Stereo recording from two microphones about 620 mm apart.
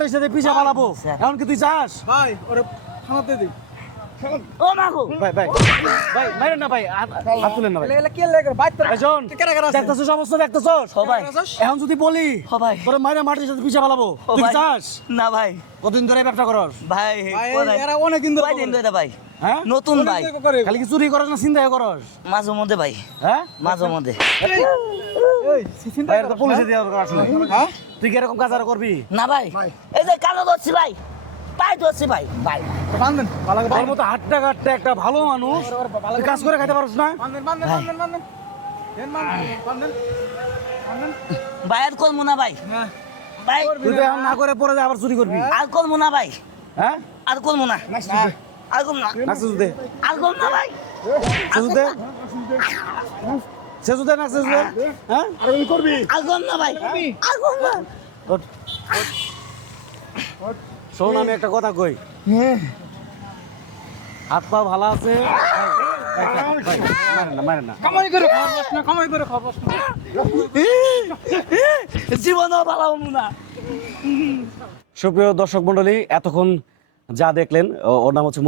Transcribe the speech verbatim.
সাথে পিছা পালাবো এখন কি তুই যাস ভাই ওরে থানাতে দে ও মাগো ভাই ভাই ভাই মাইরেন না ভাই হাত তুলেন না ভাই এলা কি লাগে ভাই তোর জন কেরা কেরা দেখতেছস সমস্যা দেখতেছস সবাই এখন যদি বলি ভাই তোরে মাইরা মাটির সাথে পিছা পালাবো তুই যাস না ভাই কতদিন ধরে ব্যবসা করস ভাই এরা অনেক দিন ধরে দিন ধরে ভাই হ্যাঁ নতুন ভাই খালি কি চুরি করস না চিন্তাই করস মাঝে মধ্যে ভাই হ্যাঁ মাঝে মধ্যে এই চিন্তা তো পুলিশে দিয়া আসলে হ্যাঁ তুই কি এরকম কাজ আর করবি না ভাই এই যে কালো ধরছি ভাই পাই ধরছি ভাই ভাই বান্ধেন ভালো ভাই মতো হাটটা কাটতে একটা ভালো মানুষ তুই কাজ করে খাইতে পারছ না বান্ধেন বান্ধেন বান্ধেন বান্ধেন দেন বান্ধেন বান্ধেন ভাই আর করব না ভাই হ্যাঁ ভাই তুই তো না করে পরে আবার চুরি করবি আর করব না ভাই হ্যাঁ আর করব না আর করব না নাসুস দে আর করব না ভাই নাসুস দে সেজু দে না সেজু দে হ্যাঁ আর কি করবি আর করব না ভাই আর করব না ওঠ ওঠ শোন আমি একটা কথা কই হ্যাঁ হাত পা ভালো আছে মারেন না মারেন না কামাই করে খাওয়াস না কামাই করে খাওয়াস না জীবনও ভালো না। সুপ্রিয় দর্শক মণ্ডলী এতক্ষণ যা দেখলেন ওর নাম হচ্ছে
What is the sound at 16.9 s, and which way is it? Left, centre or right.
Speech, left.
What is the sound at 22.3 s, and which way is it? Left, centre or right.
Speech, left.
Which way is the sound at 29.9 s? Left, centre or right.
Left.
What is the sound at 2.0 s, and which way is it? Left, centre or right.
Speech, left.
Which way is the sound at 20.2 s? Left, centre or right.
Centre.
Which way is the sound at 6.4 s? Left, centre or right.
Right.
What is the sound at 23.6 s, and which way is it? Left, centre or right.
Speech, left.